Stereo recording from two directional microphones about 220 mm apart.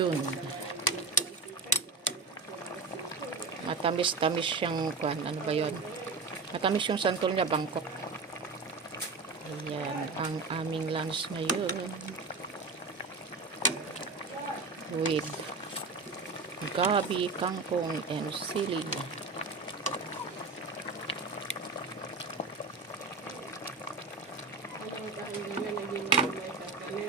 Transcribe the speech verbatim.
Yun. Matamis-tamis siyang kwan. Ano ba yun? Matamis yung santol niya, Bangkok. Ayan, ang aming lunch ngayon. With gabi, kangkong, and sili.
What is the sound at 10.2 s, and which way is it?
Speech, 25° right (ahead or behind).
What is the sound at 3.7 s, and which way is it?
Speech, 25° right (ahead or behind).